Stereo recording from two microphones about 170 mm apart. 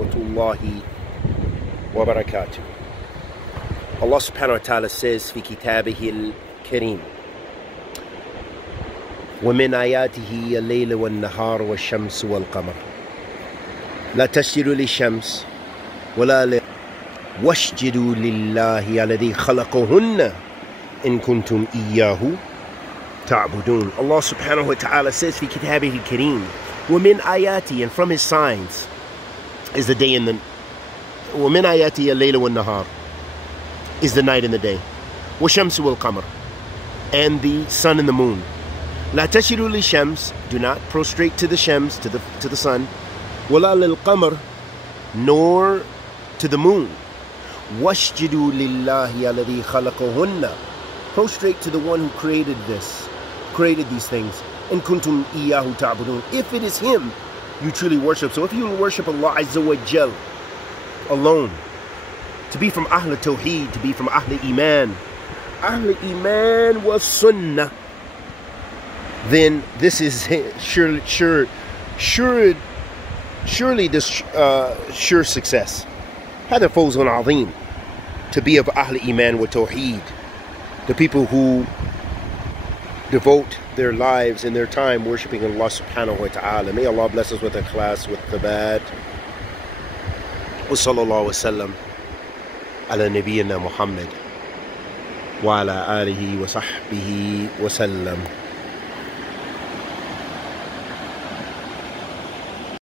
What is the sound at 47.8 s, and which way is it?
Speech, 15° right (ahead or behind).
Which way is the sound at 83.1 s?
Centre (ahead or behind).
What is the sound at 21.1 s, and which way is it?
Speech, 5° left (ahead or behind).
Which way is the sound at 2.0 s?
Centre (ahead or behind).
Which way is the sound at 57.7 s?
Centre (ahead or behind).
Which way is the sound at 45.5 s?
10° right (ahead or behind).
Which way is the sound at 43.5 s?
35° right (ahead or behind).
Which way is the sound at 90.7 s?
Centre (ahead or behind).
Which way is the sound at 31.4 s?
15° right (ahead or behind).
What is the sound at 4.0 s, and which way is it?
Speech, 5° left (ahead or behind).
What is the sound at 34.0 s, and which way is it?
Speech, 15° right (ahead or behind).